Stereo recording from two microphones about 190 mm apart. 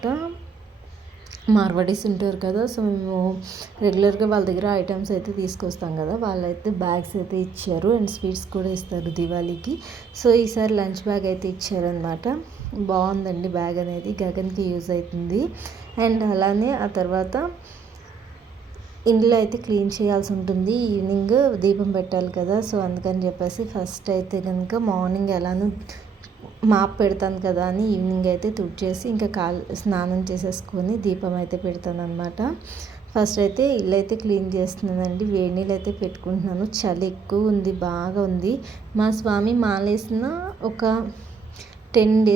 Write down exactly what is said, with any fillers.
మార్వాడీస్ ఉంటారు కదా, సో మేము రెగ్యులర్గా వాళ్ళ దగ్గర ఐటమ్స్ అయితే తీసుకొస్తాం కదా, వాళ్ళైతే బ్యాగ్స్ అయితే ఇచ్చారు అండ్ స్వీట్స్ కూడా ఇస్తారు దివాళీకి. సో ఈసారి లంచ్ బ్యాగ్ అయితే ఇచ్చారనమాట. బాగుందండి బ్యాగ్ అనేది, గగన్కి యూజ్ అవుతుంది. అండ్ అలానే ఆ తర్వాత ఇంట్లో అయితే క్లీన్ చేయాల్సి ఉంటుంది, ఈవినింగ్ దీపం పెట్టాలి కదా, సో అందుకని చెప్పేసి ఫస్ట్ అయితే కనుక మార్నింగ్ ఎలానో మాప్ పెడతాను కదా అని ఈవినింగ్ అయితే తుడిచేసి ఇంకా కాల్ స్నానం చేసేసుకొని దీపం అయితే పెడతాను అనమాట. ఫస్ట్ అయితే ఇల్లు అయితే క్లీన్ చేస్తున్నానండి, వేడి నీళ్ళు అయితే పెట్టుకుంటున్నాను. చలి ఎక్కువ ఉంది, బాగా ఉంది. మా స్వామి మాలేసిన ఒక టెన్ డేస్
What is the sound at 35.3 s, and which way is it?
A woman's voice, 55° right (ahead or behind).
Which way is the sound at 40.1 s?
15° right (ahead or behind).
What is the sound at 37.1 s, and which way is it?
A woman's voice, 25° right (ahead or behind).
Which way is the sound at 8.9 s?
20° right (ahead or behind).